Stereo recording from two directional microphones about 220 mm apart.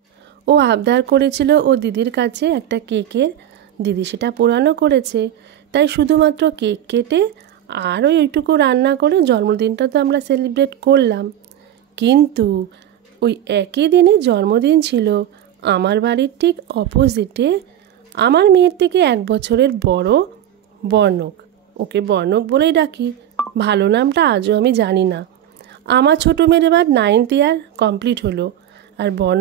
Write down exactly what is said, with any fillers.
ও আবদার করেছিল ও দিদির কাছে একটা কেকের, দিদি সেটা পুরানো করেছে। তাই শুধুমাত্র কেক কেটে আর ওইটুকু রান্না করে জন্মদিনটা তো আমরা সেলিব্রেট করলাম। কিন্তু ওই একই দিনে জন্মদিন ছিল আমার বাড়ির ঠিক অপোজিটে আমার মেয়ের থেকে এক বছরের বড় বর্ণক, ওকে বর্ণক বলেই ডাকি, ভালো নামটা আজও আমি জানি না। আমার ছোটো মেয়ের এবার নাইনথ ইয়ার কমপ্লিট হলো, আর বর্ণক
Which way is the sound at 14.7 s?
50° right (ahead or behind).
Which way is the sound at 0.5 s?
50° right (ahead or behind).